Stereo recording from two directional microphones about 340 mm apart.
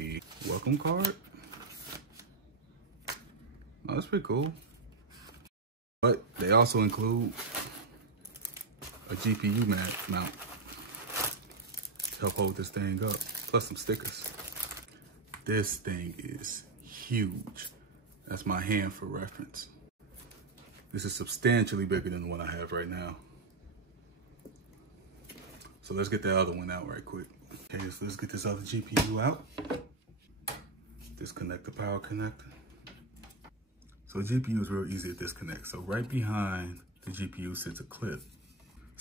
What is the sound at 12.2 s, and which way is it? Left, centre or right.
Speech, right.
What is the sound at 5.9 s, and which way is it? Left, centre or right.
Speech, right.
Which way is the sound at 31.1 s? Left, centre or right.
Right.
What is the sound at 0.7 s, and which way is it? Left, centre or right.
Speech, right.